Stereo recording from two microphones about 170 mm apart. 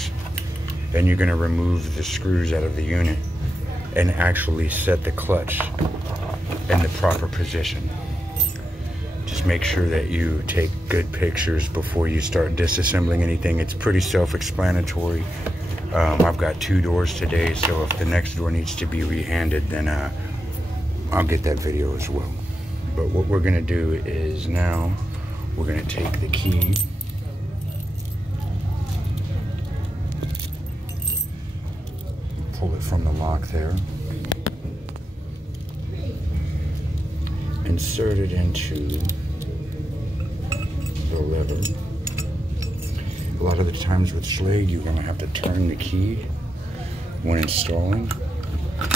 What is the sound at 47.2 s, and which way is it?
Speech, 35° right (ahead or behind).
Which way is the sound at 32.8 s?
20° right (ahead or behind).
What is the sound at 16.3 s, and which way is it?
Speech, centre (ahead or behind).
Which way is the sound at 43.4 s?
30° right (ahead or behind).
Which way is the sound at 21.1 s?
15° right (ahead or behind).